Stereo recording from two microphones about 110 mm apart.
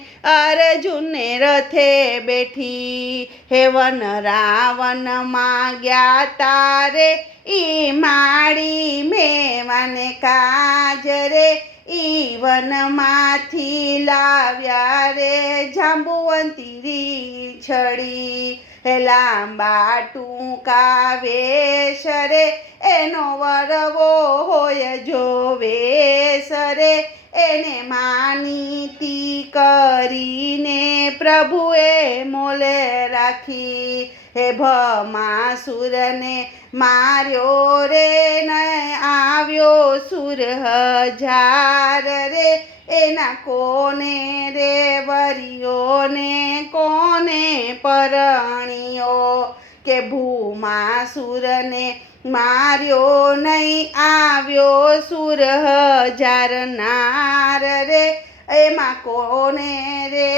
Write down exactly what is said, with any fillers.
અર્જુનને રથે બેઠી. હે વન રાવણમાં ગયા તારે ઈ માળી મેવાને કાજ રે. ઈ વનમાંથી લાવ્યા રે જાંબુવંતી છડી. હે લાંબા ટૂંકા વેશ રે એનો વરવો હોય જો વેશ રે. એને માનીતી કરીને પ્રભુએ મોલે રાખી. હે ભમાસુરને માર્યો રે ને આવ્યો સુર હજાર રે. એના કોને રે વરિયોને કોને પરણિયો. કે ભૂમાસુરને માર્યો નહીં આવ્યો સુર હજાર નાર રે. એમાં કોને રે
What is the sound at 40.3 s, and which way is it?
Female singing, 10° left (ahead or behind).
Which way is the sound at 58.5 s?
30° left (ahead or behind).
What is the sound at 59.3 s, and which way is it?
Female singing, 25° left (ahead or behind).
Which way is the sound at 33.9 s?
30° left (ahead or behind).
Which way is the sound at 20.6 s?
30° left (ahead or behind).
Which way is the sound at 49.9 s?
30° left (ahead or behind).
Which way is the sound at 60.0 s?
30° left (ahead or behind).